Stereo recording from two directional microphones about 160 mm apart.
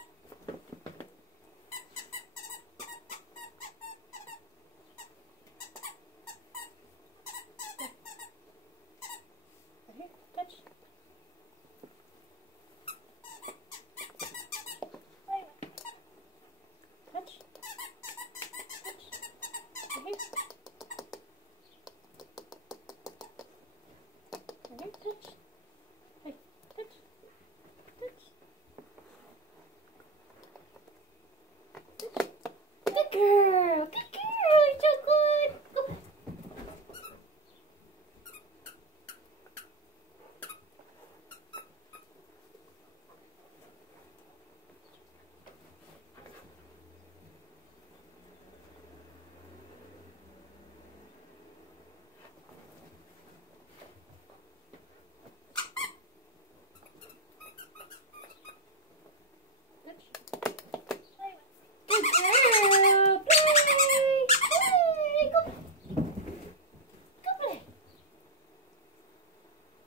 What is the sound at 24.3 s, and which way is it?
Typing, centre (ahead or behind).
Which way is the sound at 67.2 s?
40° left (ahead or behind).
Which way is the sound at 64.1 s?
40° left (ahead or behind).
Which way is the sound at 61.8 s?
40° left (ahead or behind).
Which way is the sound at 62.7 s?
50° left (ahead or behind).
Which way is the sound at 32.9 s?
35° left (ahead or behind).